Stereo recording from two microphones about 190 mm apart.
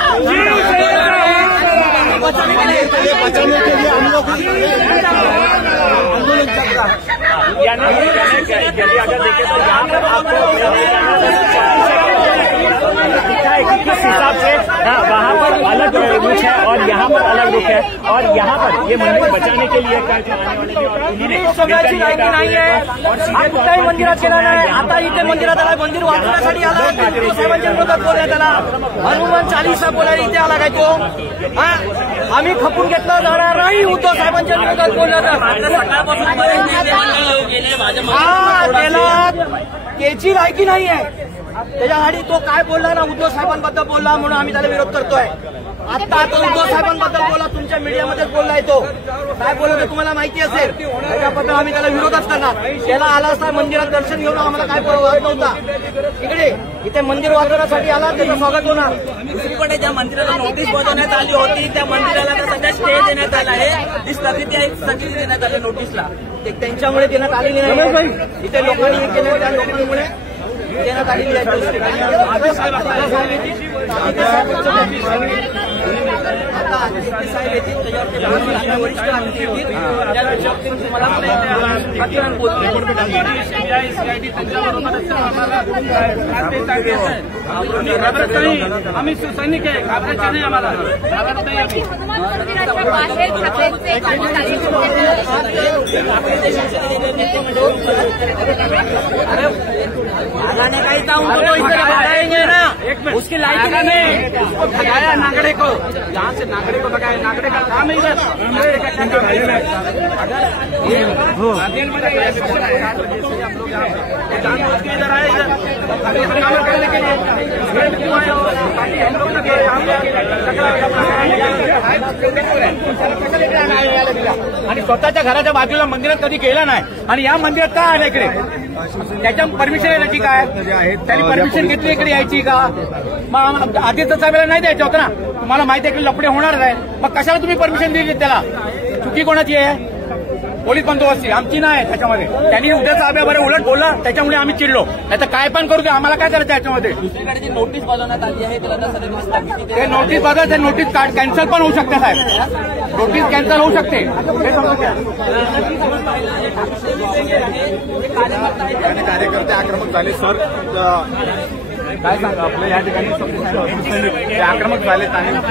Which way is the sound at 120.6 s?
Centre (ahead or behind).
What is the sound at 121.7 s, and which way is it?
Chatter, 55° right (ahead or behind).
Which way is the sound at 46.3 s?
Centre (ahead or behind).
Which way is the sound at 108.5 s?
60° right (ahead or behind).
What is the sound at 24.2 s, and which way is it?
A man's voice, 10° left (ahead or behind).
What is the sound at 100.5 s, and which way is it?
Speech, 10° left (ahead or behind).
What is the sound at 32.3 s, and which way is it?
A man's voice, centre (ahead or behind).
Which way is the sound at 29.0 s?
25° right (ahead or behind).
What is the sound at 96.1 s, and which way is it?
Speech, 35° right (ahead or behind).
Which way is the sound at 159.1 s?
20° right (ahead or behind).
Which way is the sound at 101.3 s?
10° right (ahead or behind).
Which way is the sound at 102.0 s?
Centre (ahead or behind).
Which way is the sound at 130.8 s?
65° right (ahead or behind).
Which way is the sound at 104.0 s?
45° right (ahead or behind).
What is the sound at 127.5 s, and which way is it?
A man's voice, 10° left (ahead or behind).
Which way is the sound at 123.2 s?
40° right (ahead or behind).